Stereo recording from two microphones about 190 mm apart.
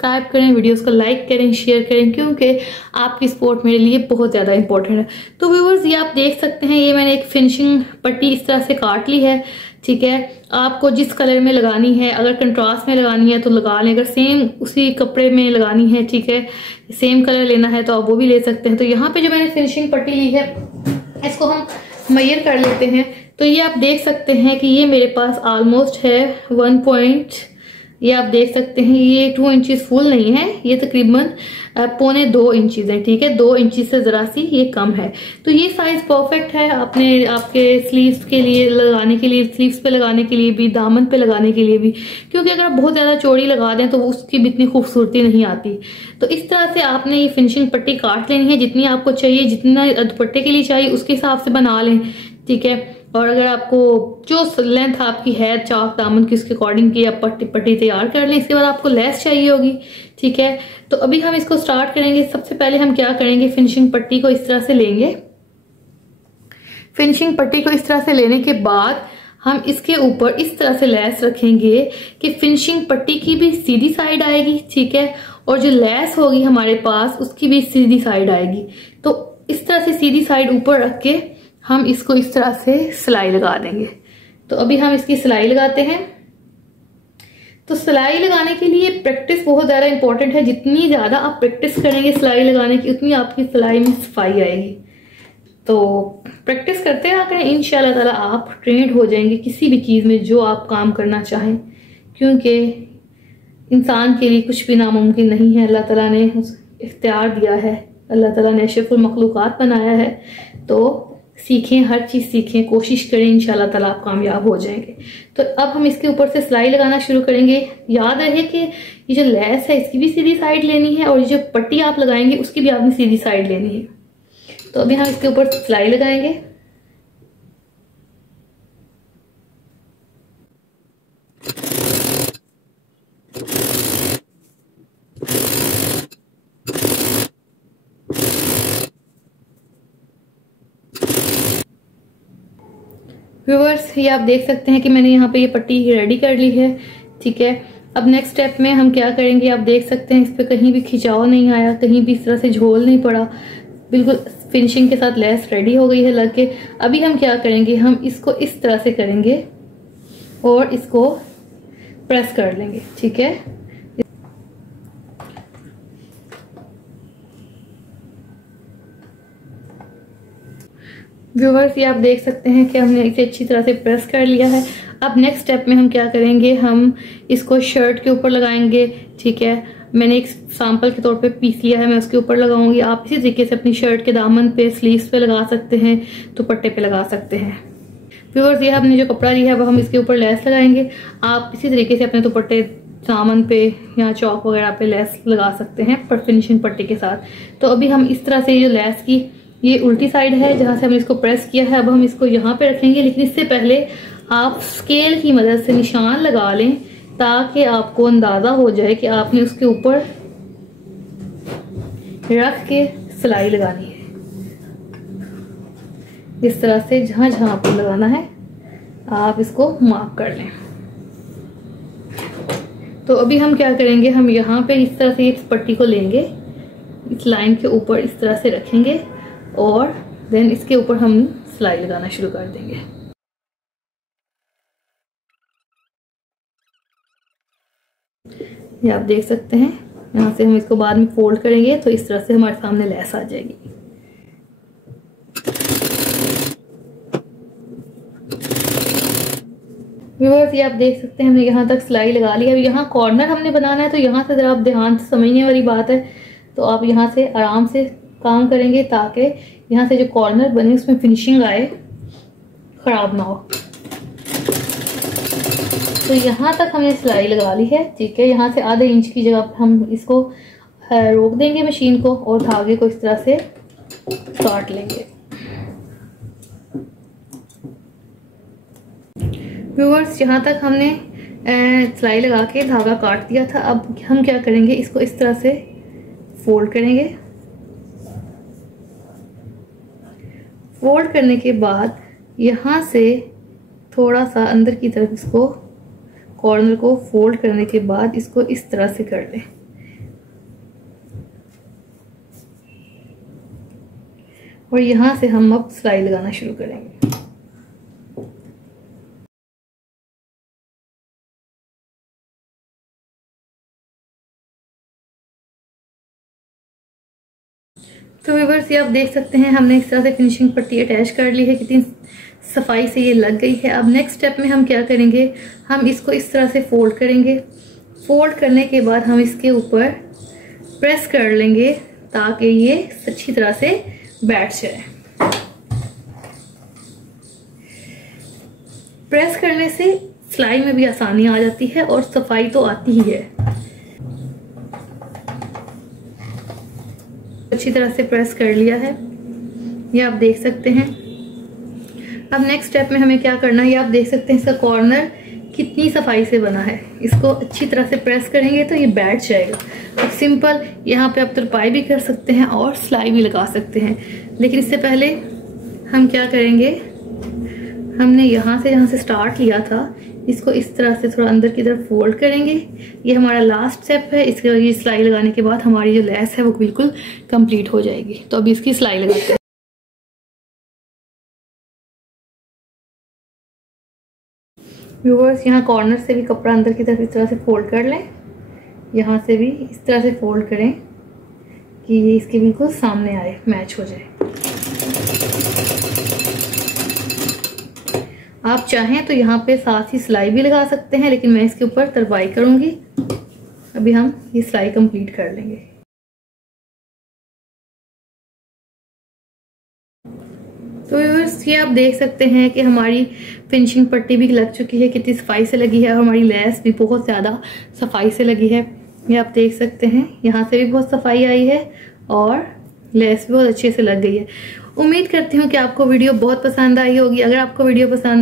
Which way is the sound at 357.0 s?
50° right (ahead or behind).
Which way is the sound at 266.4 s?
25° left (ahead or behind).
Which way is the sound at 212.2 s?
30° left (ahead or behind).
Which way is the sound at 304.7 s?
40° right (ahead or behind).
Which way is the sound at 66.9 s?
10° left (ahead or behind).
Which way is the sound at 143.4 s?
30° left (ahead or behind).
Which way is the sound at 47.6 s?
25° left (ahead or behind).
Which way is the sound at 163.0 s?
25° left (ahead or behind).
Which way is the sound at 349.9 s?
50° right (ahead or behind).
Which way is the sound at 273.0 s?
25° left (ahead or behind).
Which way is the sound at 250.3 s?
35° left (ahead or behind).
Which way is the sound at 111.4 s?
35° left (ahead or behind).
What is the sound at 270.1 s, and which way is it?
Speech, centre (ahead or behind).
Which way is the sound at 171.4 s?
20° left (ahead or behind).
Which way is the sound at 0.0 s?
25° left (ahead or behind).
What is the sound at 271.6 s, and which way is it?
A woman's voice, 30° left (ahead or behind).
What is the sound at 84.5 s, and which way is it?
A woman's voice, 35° left (ahead or behind).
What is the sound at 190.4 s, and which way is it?
A woman's voice, 35° left (ahead or behind).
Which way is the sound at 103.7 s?
35° left (ahead or behind).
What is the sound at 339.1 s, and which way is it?
A woman's voice, 50° right (ahead or behind).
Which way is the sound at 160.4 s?
30° left (ahead or behind).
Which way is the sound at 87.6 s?
35° left (ahead or behind).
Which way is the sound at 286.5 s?
45° right (ahead or behind).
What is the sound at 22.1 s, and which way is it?
A woman's voice, 45° left (ahead or behind).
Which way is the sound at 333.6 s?
50° right (ahead or behind).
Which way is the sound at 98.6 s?
35° left (ahead or behind).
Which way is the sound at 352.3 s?
55° right (ahead or behind).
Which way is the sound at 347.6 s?
55° right (ahead or behind).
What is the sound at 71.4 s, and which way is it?
A woman's voice, 25° left (ahead or behind).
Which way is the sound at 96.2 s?
35° left (ahead or behind).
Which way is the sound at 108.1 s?
35° left (ahead or behind).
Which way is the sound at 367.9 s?
50° right (ahead or behind).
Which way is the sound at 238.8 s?
30° left (ahead or behind).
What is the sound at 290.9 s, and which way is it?
Speech, 45° right (ahead or behind).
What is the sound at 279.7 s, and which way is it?
A woman's voice, 45° right (ahead or behind).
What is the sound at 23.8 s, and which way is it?
Speech, 25° left (ahead or behind).